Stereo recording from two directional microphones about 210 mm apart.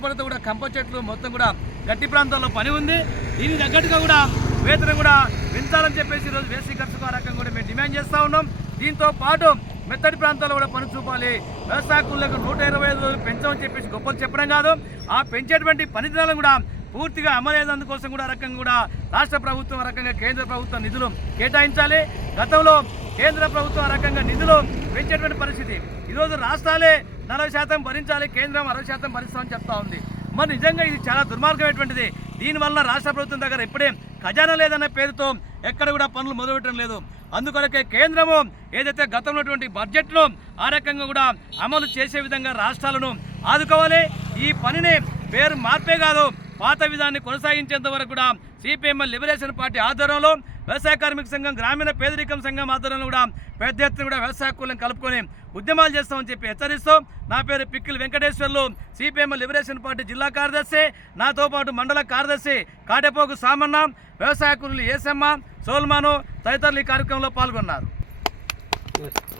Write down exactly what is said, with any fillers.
కూడా కంప చెట్లు మొత్తం కూడా గట్టి ప్రాంతాల్లో పని ఉంది. దీనికి తగ్గట్టుగా కూడా వేతనం కూడా పెంచాలని చెప్పేసి ఈరోజు వేసీ ఖర్చుకు ఆ రకంగా కూడా మేము డిమాండ్ చేస్తూ ఉన్నాం. దీంతో పాటు మెత్తడి ప్రాంతాల్లో కూడా పని చూపాలి. వ్యవసాయ కూలీలకు నూట ఇరవై ఐదు రోజులు పెంచామని చెప్పేసి గొప్పలు చెప్పడం కాదు, ఆ పెంచేటువంటి పనిదినాలను కూడా పూర్తిగా అమలయ్యేందుకోసం కూడా రకంగా కూడా రాష్ట్ర ప్రభుత్వం రకంగా కేంద్ర ప్రభుత్వం నిధులు కేటాయించాలి. గతంలో కేంద్ర ప్రభుత్వం రకంగా నిధులు పెంచేటువంటి పరిస్థితి, ఈరోజు రాష్ట్రాలే నలభై శాతం భరించాలి, కేంద్రం అరవై శాతం భరిస్తామని చెప్తా ఉంది. మరి నిజంగా ఇది చాలా దుర్మార్గమైనటువంటిది. దీనివల్ల రాష్ట్ర ప్రభుత్వం దగ్గర ఇప్పుడే ఖజానా లేదన్న పేరుతో ఎక్కడ కూడా పనులు మొదలుపెట్టడం లేదు. అందుకొరకే కేంద్రము ఏదైతే గతంలో బడ్జెట్ను ఆ రకంగా కూడా అమలు చేసే విధంగా రాష్ట్రాలను ఆదుకోవాలి. ఈ పనిని పేరు మార్పే కాదు, పాత విధాన్ని కొనసాగించేంత వరకు కూడా సిపిఎంఎల్ లిబరేషన్ పార్టీ ఆధ్వర్యంలో వ్యవసాయ కార్మిక సంఘం, గ్రామీణ పేదరికం సంఘం ఆధ్వర్యంలో కూడా పెద్ద ఎత్తున కూడా వ్యవసాయ కూలీలను కలుపుకొని ఉద్యమాలు చేస్తామని చెప్పి హెచ్చరిస్తూ, నా పేరు Pikkili Venkateswarlu, CPML liberation party జిల్లా కార్యదర్శి, నాతో పాటు మండల కార్యదర్శి కాటెపోగు సామన్న, వ్యవసాయ కూలీలు ఏసమ్మ, సోల్మాను తదితరులు ఈ కార్యక్రమంలో పాల్గొన్నారు.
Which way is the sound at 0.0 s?
20° left (ahead or behind).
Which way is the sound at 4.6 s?
10° left (ahead or behind).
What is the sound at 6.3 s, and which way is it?
Speech, 10° left (ahead or behind).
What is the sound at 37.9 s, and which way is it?
Speech, 10° left (ahead or behind).